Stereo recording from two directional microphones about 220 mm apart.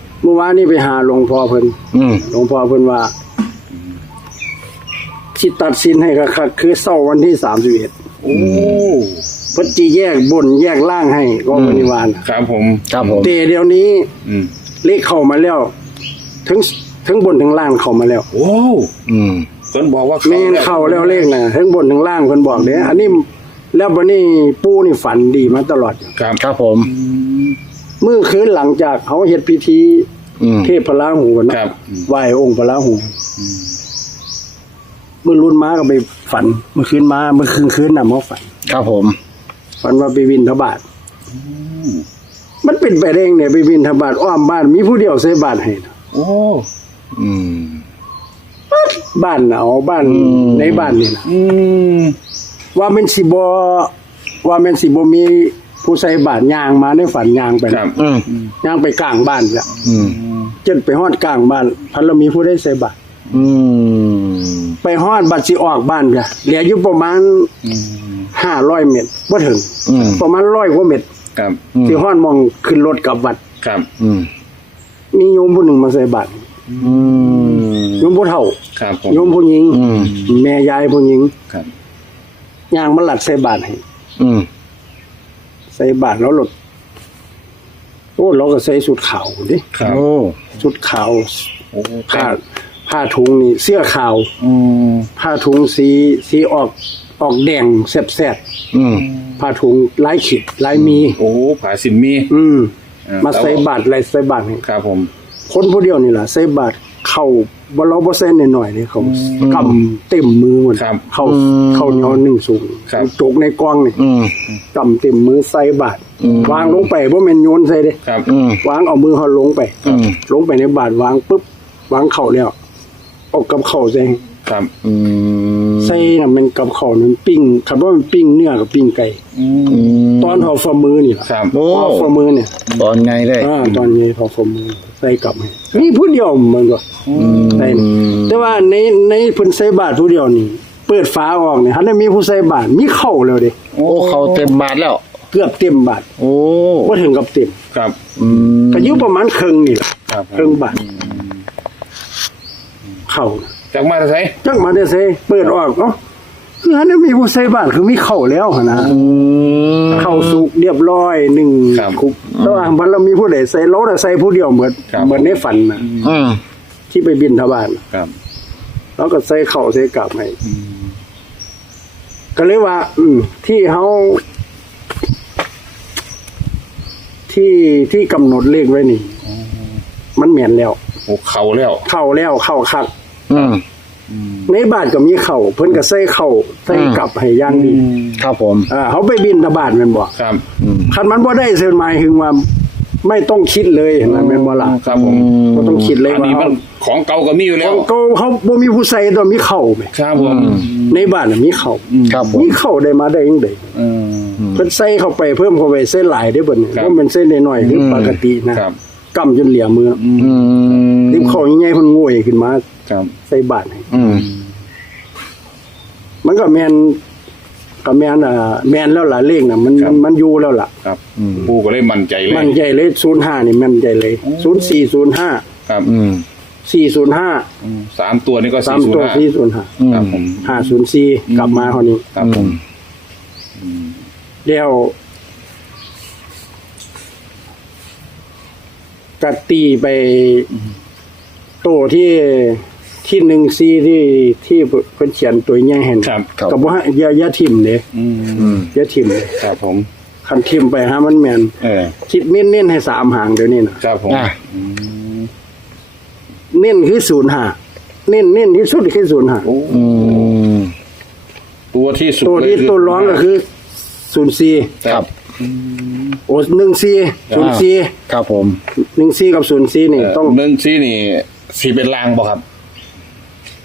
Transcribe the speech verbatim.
เมื่อวานนี้ไปหาหลวงพ่อเพิ่นหลวงพ่อเพิ่นว่าสิตัดสินให้คักๆคือเช้าวันที่สามสิบเอ็ดโอ้เพิ่นสิแยกบนแยกล่างให้ก็บริวารครับผมครับผมแต่เดี๋ยวนี้เลขเข้ามาแล้วทั้งทั้งบนทั้งล่างเข้ามาแล้วโอ้อืมเพิ่นบอกว่าแม่นเข้าแล้วเลขน่ะทั้งบนทั้งล่างเพิ่นบอกเด้อันนี้แล้วบัดนี้ปู่นี่ฝันดีมาตลอดครับครับผมเมื่อคืนหลังจากเขาเฮ็ดพิธีเทพพระราหูนะครับไหว้องค์พระราหูเมื่อรุ่นม้าก็ไปฝันเมื่อคืนม้าเมื่อคืนคืนน่ะมาฝันครับผมฝันว่าไปบิณฑบาตมันเป็นไปได้เนี่ยไปบิณฑบาตอ้อมบ้านมีผู้เดียวใส่บาตรให้โอ้อืมบ้านเอาบ้านในบ้านนี่นะว่าเป็นสิบ่ว่าเป็นสิบ่มีผู้ใส่บาตรย่างมาในฝันย่างไปย่างไปกลางบ้านจ้ะจนไปฮอดกลางบ้านพันเรามีผู้ได้ใส่บาตรไปฮอดบัดสิออกบ้านจ้ะเหลืออยู่ประมาณห้าร้อยเมตรบ่ถึงประมาณร้อยกว่าเมตรครับสิฮอดมองขึ้นรถกลับวัดครับมีโยมผู้หนึ่งมาใส่บาตรโยมผู้เฒ่าโยมผู้หญิงแม่ยายผู้หญิงย่างมาหลัดใส่บาตรให้ใส่บาตรแล้วหลดโอ้เราก็ใส่ชุดขาวดิโอ้ชุดขาวผ้าผ้าถุงนี่เสื้อขาวผ้าถุงสีสีออกออกแดงแซ่บๆผ้าถุงลายขีดลายมีโอ้ผ้าสินมีอืมมาใส่บาตรอะไรใส่บาตรครับผมคนผู้เดียวนี่แหละใส่บาตรเข้าบ่เราบ่ใส่หน่อยๆนี่เขากำเต็มมือหมดเข้าเข้าเหนียวหนึ่งสูงจกในกองนี่กำเต็มมือใส่บาตรวางลงไปบ่แม่นโยนใส่เด้วางเอามือเขาลงไปลงไปในบาตรวางปุ๊บวางเข้าแล้วออกกับเข้าใส่ครับใส่น่ะมันกับเข้ามันปิ้งคำว่ามันปิ้งเนื้อกับปิ้งไก่ตอนห่อฝ่ามือนี่ล่ะห่อฝ่ามือเนี่ยตอนไงได้อ่าตอนไงห่อฝ่ามือใส่กับนี่ผู้เดียวมันก็ใส่แต่ว่าในในเพิ่นใส่บาตรผู้เดียวนี่เปิดฝาออกเนี่ยหันได้มีผู้ใส่บาตรมีเข้าแล้วเด้โอ้เข้าเต็มบาตรแล้วเกือบเต็มบาตรโอ้บ่ถึงกับเต็มครับอืมก็อยู่ประมาณครึ่งนี่ล่ะครึ่งบาตรเข้าจักมาได้ไสจักมาได้ไสเปิดออกเนาะคือหันได้มีผู้ใส่บาตรคือมีเข้าแล้วหั่นน่ะอืมเข้าสุกเรียบร้อยหนึ่งคุกแต่ว่าบัดเรามีผู้ใดใส่เราได้ใส่ผู้เดียวเหมือนเหมือนในฝันน่ะอืมที่ไปบิณฑบาตครับแล้วก็ใส่เข้าใส่กลับให้ก็เลยว่าอืมที่เฮาที่ที่กำหนดเลขไว้นี่มันแม่นแล้วโอ้เข้าแล้วเข้าแล้วเข้าคักอืมในบาทก็มีเข่าเพิ่นก็ใส่เข่าใส่กลับให้ย่างดีครับผมอ่าเขาไปบิณฑบาตแม่นบ่ครับคันมันบ่ได้เส้นหมายถึงว่าไม่ต้องคิดเลยนะแม่นบ่ล่ะครับผมบ่ต้องคิดเลยว่าของเก่าก็มีอยู่แล้วของเก่าเขาบ่มีผู้ใส่ต้องมีเข่าแม่ครับผมในบ้านน่ะมีเข่าครับมีเข่าได้มาได้จังได๋อืมเพิ่นใส่เข้าไปเพิ่มเข้าไปเส้นหลายได้บ่เนี่ยบ่แม่นเส้นน้อยๆคือปกตินะครับกำจนเหลี่ยมืออืมริมเข่าใหญ่ๆเพิ่นโง่ยขึ้นมาใส่บาตรให้มันก็แมนก็แมนอ่ะแมนแล้วล่ะเลขน่ะมันมันอยู่แล้วล่ะครับปู่ก็เลยมั่นใจเลยมั่นใจเลยศูนย์ห้านี่มั่นใจเลยศูนย์สี่ ศูนย์ห้าครับอืมสี่ ศูนย์ห้าอืมสามตัวนี่ก็สี่ ศูนย์ห้า สามตัวสี่ ศูนย์ห้าครับผมห้า ศูนย์สี่กลับมาเท่านี้ครับผมแล้วกะตีไปโตที่ที่หนึ่งซีที่ที่เพิ่นเขียนตัวใหญ่เห็นกับว่าอย่าอย่าทิ่มเด้อืมอย่าทิ่มเด้ครับผมคันทิ่มไปหามันแม่นเออคิดเน้นๆให้สามหางเดี๋ยวนี้นะครับผมอืมเน้นคือศูนย์ห้าเน้นๆที่สุดคือศูนย์ห้าอืมตัวที่สุดตัวที่ตัวร้องก็คือศูนย์สี่ครับโอ้หนึ่งสี่ ศูนย์สี่ครับผมหนึ่งสี่กับศูนย์สี่นี่ต้องหนึ่งสี่นี่สิเป็นลางบ่ครับ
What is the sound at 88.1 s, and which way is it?
Speech, 15° left (ahead or behind).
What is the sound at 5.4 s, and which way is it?
Speech, 10° left (ahead or behind).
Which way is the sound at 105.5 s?
15° left (ahead or behind).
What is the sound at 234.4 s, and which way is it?
Speech, 15° left (ahead or behind).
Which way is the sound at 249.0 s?
45° right (ahead or behind).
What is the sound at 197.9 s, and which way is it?
Speech, 15° left (ahead or behind).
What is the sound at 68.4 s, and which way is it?
Speech, 15° left (ahead or behind).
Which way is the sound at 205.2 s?
15° left (ahead or behind).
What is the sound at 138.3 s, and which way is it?
Speech, 20° left (ahead or behind).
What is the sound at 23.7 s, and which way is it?
Speech, 15° left (ahead or behind).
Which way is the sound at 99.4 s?
15° left (ahead or behind).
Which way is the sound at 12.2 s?
40° right (ahead or behind).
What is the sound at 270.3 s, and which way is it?
Speech, 40° right (ahead or behind).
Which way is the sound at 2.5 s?
15° left (ahead or behind).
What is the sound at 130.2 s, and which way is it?
Speech, 25° left (ahead or behind).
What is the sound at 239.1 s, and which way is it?
Speech, 15° left (ahead or behind).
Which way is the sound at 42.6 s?
15° left (ahead or behind).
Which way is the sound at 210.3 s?
5° left (ahead or behind).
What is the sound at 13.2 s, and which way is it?
Speech, 15° left (ahead or behind).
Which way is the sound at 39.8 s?
15° left (ahead or behind).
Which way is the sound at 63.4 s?
10° right (ahead or behind).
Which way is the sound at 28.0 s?
15° left (ahead or behind).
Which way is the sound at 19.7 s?
40° right (ahead or behind).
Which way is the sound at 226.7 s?
15° left (ahead or behind).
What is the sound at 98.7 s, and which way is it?
Mantra, 5° right (ahead or behind).